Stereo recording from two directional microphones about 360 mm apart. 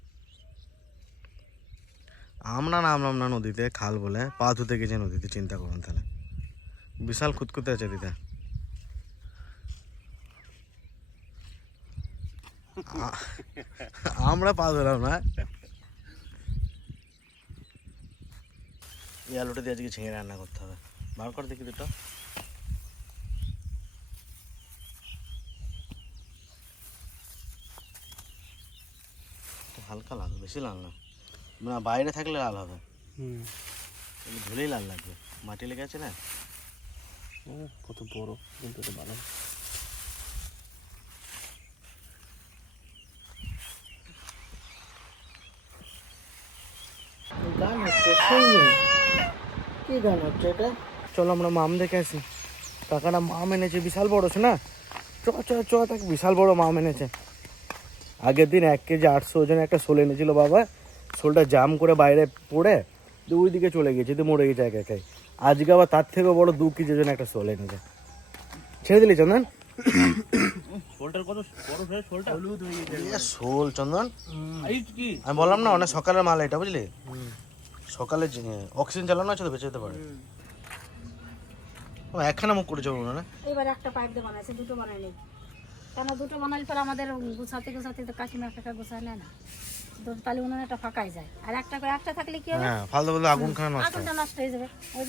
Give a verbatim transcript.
আমরা নামলাম না নদীতে, খাল বলে পা ধুতে গেছে নদীতে, চিন্তা করুন তাহলে। বিশাল খুঁতখুঁতে আছে দিদা। আমরা পা ধরলাম না। এই আলুটা দিয়ে আজকে ঝিঙে রান্না করতে হবে। বার করে দেখি দুটো। হালকা লাল, বেশি লাল না, মানে বাইরে থাকলে লাল হবে, ধুলেই লাল লাগবে। মাটি লেগে আছে না, কত বড়, কিন্তু এটা ভালো। গান হচ্ছে, কি গান হচ্ছে এটা? চলো আমরা মাম দেখে আসি। কাকাটা মাম এনেছে, বিশাল বড় আছে না। চ চ চ তাকে বিশাল বড় মাম এনেছে। আগের দিন এক কেজি আটশো ওজনে একটা শোল এনেছিল বাবা। শোলটা জাম করে বাইরে পড়ে ওই দিকে চলে গেছে, তো মরে গেছে একা একাই। আজকে আবার তার থেকেও বড় দু কেজি ওজনে একটা শোল এনেছে। ছেড়ে দিলি চন্দন? শোলটার কত বড় হয়, শোলটা হলুদ হয়ে গেছে। শোল চন্দন, আমি বললাম না অনেক সকালের মাল এটা, বুঝলি? সকালে অক্সিজেন চালানো আছে তো বেঁচে যেতে পারে। একখানা মুখ করে যাবো না, এবার একটা পাইপ দিয়ে বানাইছে, দুটো বানাইনি। কেন দুটো বানালে পর আমাদের গোছাতে গোছাতে তো কাকিমা কাকা গোছায় নেয় না, তাহলে উনুনে একটা ফাঁকাই যায়। আর একটা একটা থাকলে কি হবে, ফালতু ফালতু আগুন খাওয়া নষ্ট, আগুনটা নষ্ট হয়ে যাবে।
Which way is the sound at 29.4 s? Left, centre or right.
Centre.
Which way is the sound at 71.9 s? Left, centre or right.
Left.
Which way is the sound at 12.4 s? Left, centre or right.
Centre.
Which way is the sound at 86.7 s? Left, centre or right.
Centre.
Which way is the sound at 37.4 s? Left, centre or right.
Centre.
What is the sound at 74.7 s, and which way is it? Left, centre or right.
Speech, centre.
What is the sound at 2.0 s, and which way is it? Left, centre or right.
Speech, centre.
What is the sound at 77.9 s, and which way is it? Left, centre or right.
A woman's voice, centre.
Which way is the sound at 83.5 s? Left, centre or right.
Left.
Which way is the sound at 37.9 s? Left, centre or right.
Centre.